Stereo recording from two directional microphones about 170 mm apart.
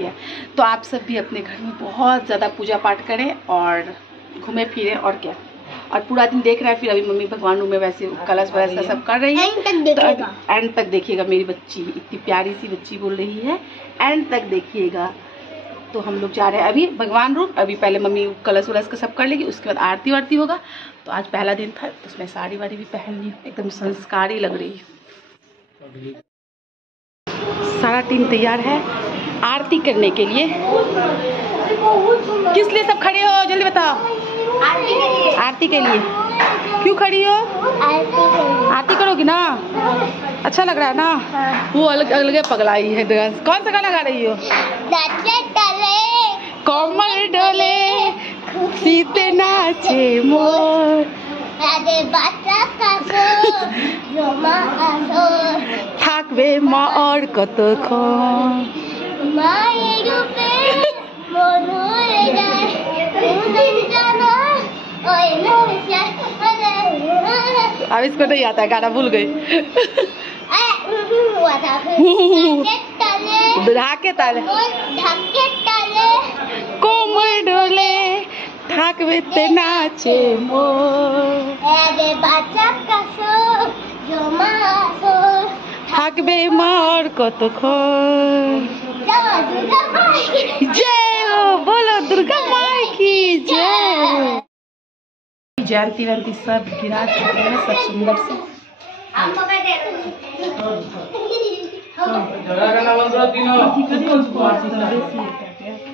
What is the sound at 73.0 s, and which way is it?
Child singing, centre (ahead or behind).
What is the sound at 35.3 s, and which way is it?
A woman's voice, 15° left (ahead or behind).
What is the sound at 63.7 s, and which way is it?
Child singing, 5° left (ahead or behind).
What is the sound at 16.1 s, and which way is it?
A woman's voice, 10° right (ahead or behind).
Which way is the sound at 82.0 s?
15° right (ahead or behind).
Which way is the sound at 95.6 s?
15° left (ahead or behind).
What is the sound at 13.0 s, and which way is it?
A woman's voice, 15° right (ahead or behind).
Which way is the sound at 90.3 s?
10° left (ahead or behind).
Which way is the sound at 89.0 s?
15° right (ahead or behind).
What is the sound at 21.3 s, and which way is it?
A woman's voice, 5° left (ahead or behind).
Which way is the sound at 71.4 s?
20° left (ahead or behind).